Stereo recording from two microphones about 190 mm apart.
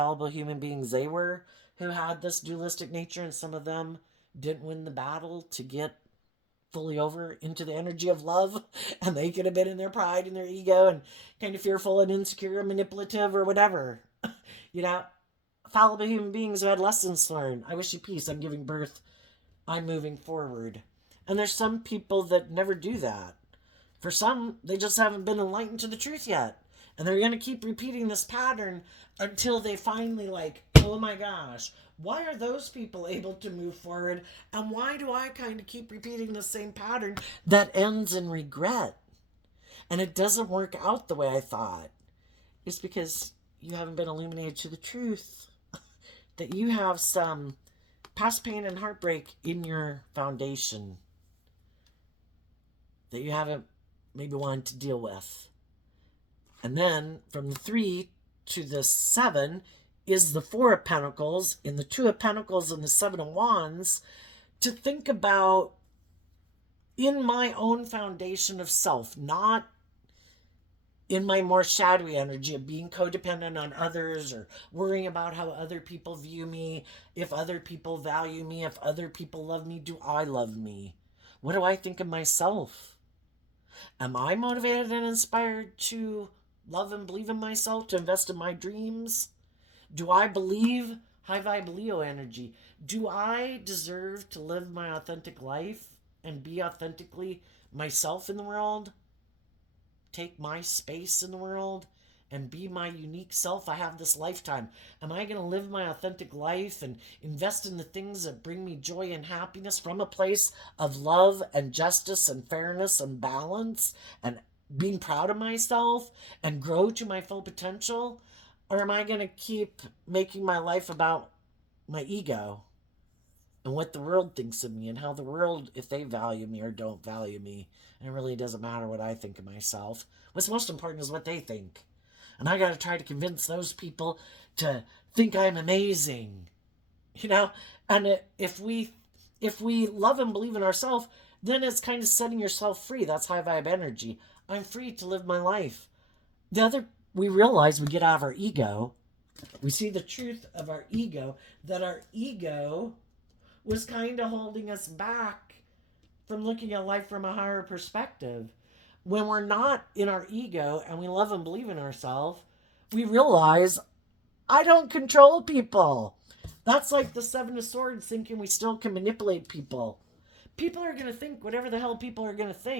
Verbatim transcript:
fallible human beings they were who had this dualistic nature, and some of them didn't win the battle to get fully over into the energy of love, and they could have been in their pride and their ego and kind of fearful and insecure and manipulative or whatever. You know, fallible human beings who had lessons to learn. I wish you peace. I'm giving birth. I'm moving forward. And there's some people that never do that. For some, they just haven't been enlightened to the truth yet. And they're going to keep repeating this pattern until they finally like, oh my gosh, why are those people able to move forward? And why do I kind of keep repeating the same pattern that ends in regret? And it doesn't work out the way I thought. It's because you haven't been illuminated to the truth. That you have some past pain and heartbreak in your foundation. That you haven't maybe wanted to deal with. And then from the three to the seven is the Four of Pentacles, in the Two of Pentacles and the Seven of Wands, to think about in my own foundation of self, not in my more shadowy energy of being codependent on others or worrying about how other people view me, if other people value me, if other people love me, do I love me? What do I think of myself? Am I motivated and inspired to love and believe in myself, to invest in my dreams? Do I believe high vibe Leo energy? Do I deserve to live my authentic life and be authentically myself in the world? Take my space in the world and be my unique self I have this lifetime. Am I going to live my authentic life and invest in the things that bring me joy and happiness from a place of love and justice and fairness and balance and being proud of myself and grow to my full potential? Or am I going to keep making my life about my ego and what the world thinks of me and how the world, if they value me or don't value me? And it really doesn't matter what I think of myself. What's most important is what they think. And I got to try to convince those people to think I'm amazing. You know? And if we if we love and believe in ourselves, then it's kind of setting yourself free. That's high vibe energy. I'm free to live my life. The other, we realize we get out of our ego. We see the truth of our ego, that our ego was kind of holding us back from looking at life from a higher perspective. When we're not in our ego and we love and believe in ourselves, we realize, I don't control people. That's like the Seven of Swords, thinking we still can manipulate people. People are going to think whatever the hell people are going to think.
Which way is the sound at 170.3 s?
35° right (ahead or behind).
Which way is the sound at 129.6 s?
30° right (ahead or behind).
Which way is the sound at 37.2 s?
30° right (ahead or behind).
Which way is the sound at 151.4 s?
40° right (ahead or behind).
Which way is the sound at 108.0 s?
35° right (ahead or behind).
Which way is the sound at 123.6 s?
30° right (ahead or behind).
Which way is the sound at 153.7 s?
40° right (ahead or behind).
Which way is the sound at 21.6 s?
30° right (ahead or behind).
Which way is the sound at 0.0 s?
30° right (ahead or behind).